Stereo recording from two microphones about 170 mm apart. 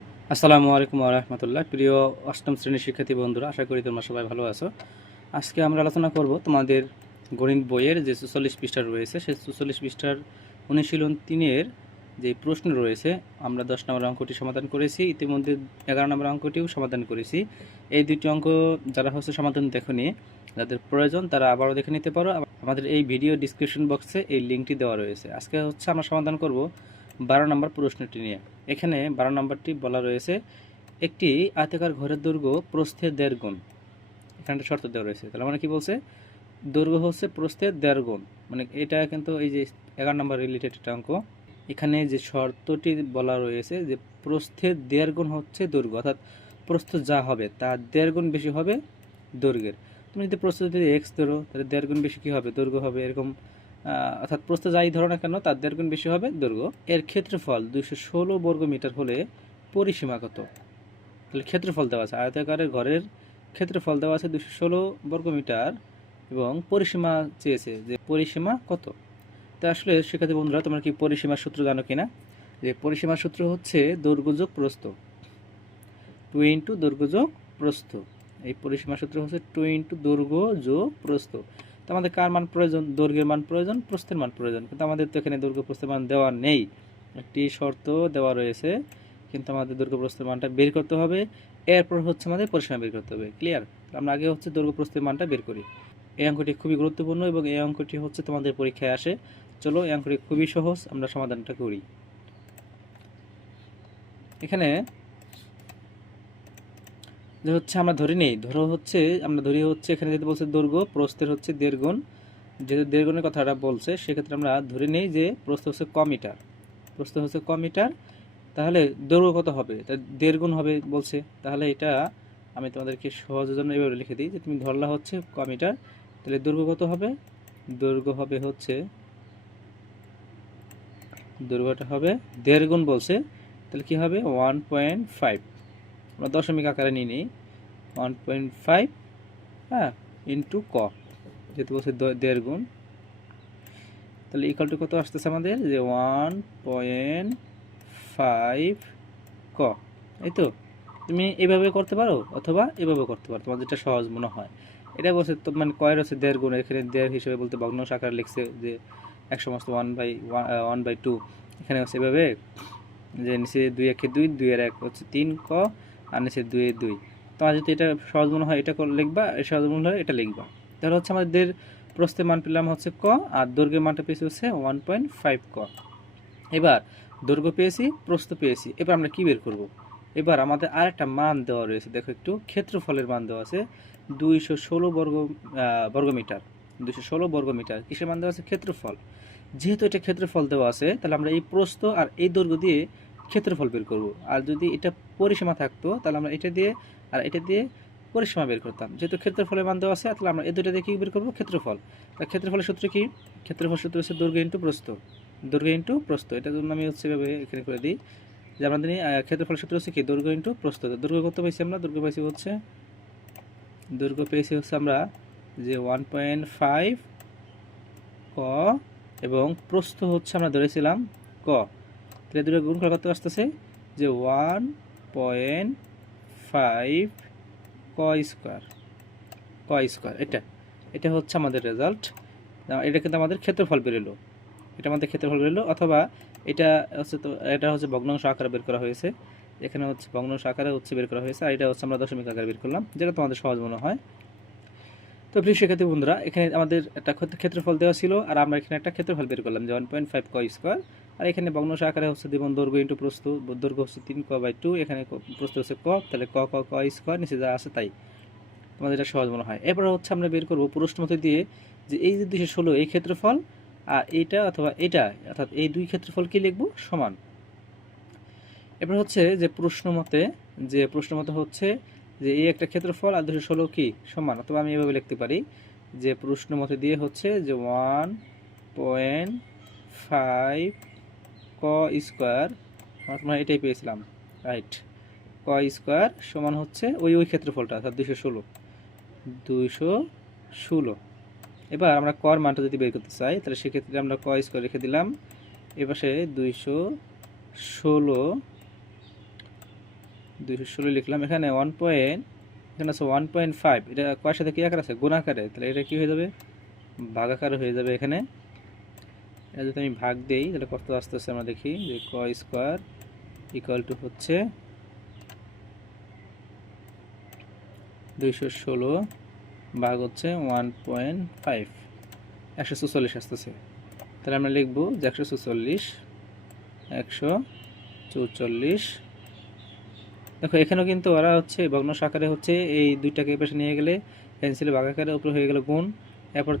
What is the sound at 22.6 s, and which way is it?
Speech, 45° left (ahead or behind).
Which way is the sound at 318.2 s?
40° left (ahead or behind).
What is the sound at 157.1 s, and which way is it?
Speech, 45° left (ahead or behind).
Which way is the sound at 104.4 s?
40° left (ahead or behind).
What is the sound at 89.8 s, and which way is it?
A man's voice, 40° left (ahead or behind).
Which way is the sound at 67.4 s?
40° left (ahead or behind).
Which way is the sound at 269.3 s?
40° left (ahead or behind).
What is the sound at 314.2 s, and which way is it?
Speech, 45° left (ahead or behind).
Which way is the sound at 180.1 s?
45° left (ahead or behind).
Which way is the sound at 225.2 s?
45° left (ahead or behind).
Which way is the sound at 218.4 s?
45° left (ahead or behind).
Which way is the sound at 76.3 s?
40° left (ahead or behind).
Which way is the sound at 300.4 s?
40° left (ahead or behind).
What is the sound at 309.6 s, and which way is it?
Speech, 45° left (ahead or behind).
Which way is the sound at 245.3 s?
40° left (ahead or behind).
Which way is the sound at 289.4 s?
45° left (ahead or behind).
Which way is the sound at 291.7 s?
40° left (ahead or behind).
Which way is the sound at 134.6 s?
40° left (ahead or behind).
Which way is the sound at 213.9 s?
45° left (ahead or behind).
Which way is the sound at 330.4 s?
45° left (ahead or behind).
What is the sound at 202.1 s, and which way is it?
Speech, 45° left (ahead or behind).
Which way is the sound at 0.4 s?
45° left (ahead or behind).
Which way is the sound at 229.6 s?
45° left (ahead or behind).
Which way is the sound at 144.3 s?
45° left (ahead or behind).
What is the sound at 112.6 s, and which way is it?
Speech, 40° left (ahead or behind).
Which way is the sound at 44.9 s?
40° left (ahead or behind).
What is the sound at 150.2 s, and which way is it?
Speech, 45° left (ahead or behind).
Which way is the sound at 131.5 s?
40° left (ahead or behind).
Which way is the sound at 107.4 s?
40° left (ahead or behind).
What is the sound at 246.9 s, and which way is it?
Speech, 40° left (ahead or behind).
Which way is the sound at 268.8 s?
40° left (ahead or behind).